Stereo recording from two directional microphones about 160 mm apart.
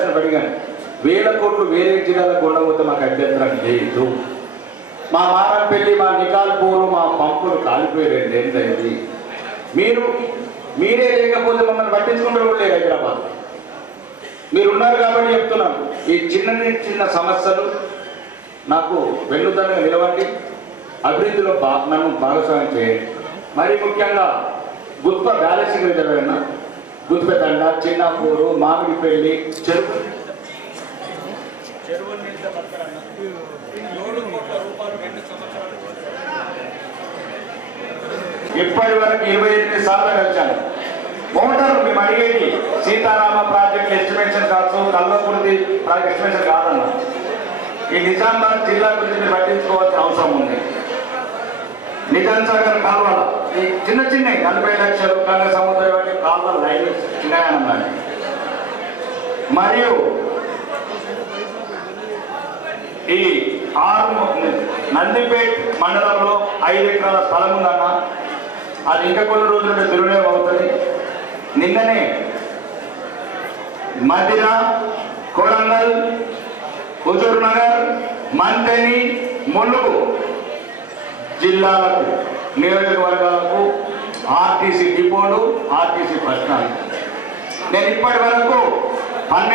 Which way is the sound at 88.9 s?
10° right (ahead or behind).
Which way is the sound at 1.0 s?
10° right (ahead or behind).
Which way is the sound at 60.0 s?
30° right (ahead or behind).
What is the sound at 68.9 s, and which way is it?
A man's voice, 10° right (ahead or behind).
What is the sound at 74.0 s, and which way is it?
A man's voice, 10° right (ahead or behind).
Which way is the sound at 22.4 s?
10° right (ahead or behind).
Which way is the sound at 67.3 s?
15° right (ahead or behind).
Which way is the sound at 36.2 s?
10° right (ahead or behind).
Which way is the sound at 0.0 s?
15° right (ahead or behind).